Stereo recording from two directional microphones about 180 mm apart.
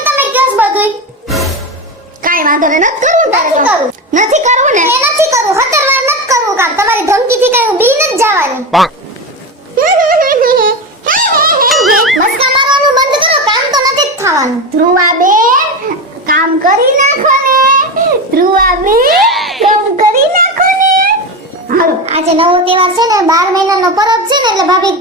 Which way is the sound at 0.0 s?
10° right (ahead or behind).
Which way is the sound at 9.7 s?
50° right (ahead or behind).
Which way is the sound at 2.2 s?
50° right (ahead or behind).